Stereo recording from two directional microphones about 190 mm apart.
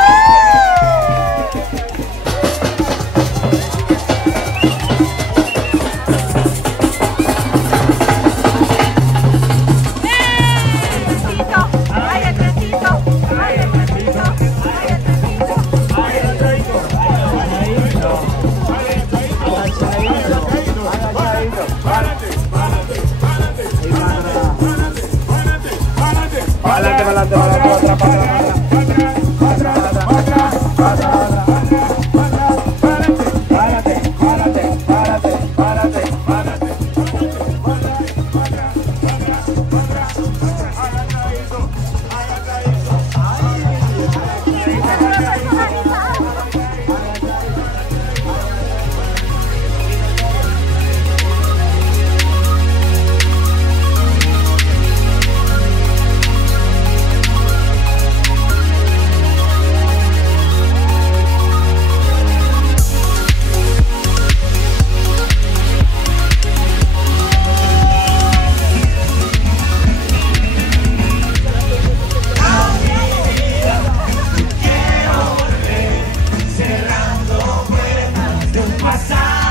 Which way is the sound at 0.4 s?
Centre (ahead or behind).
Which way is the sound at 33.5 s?
35° right (ahead or behind).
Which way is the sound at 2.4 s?
Centre (ahead or behind).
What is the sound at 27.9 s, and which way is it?
Music, 40° right (ahead or behind).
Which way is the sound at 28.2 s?
55° right (ahead or behind).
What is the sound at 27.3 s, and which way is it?
Music, 30° right (ahead or behind).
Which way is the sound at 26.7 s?
Centre (ahead or behind).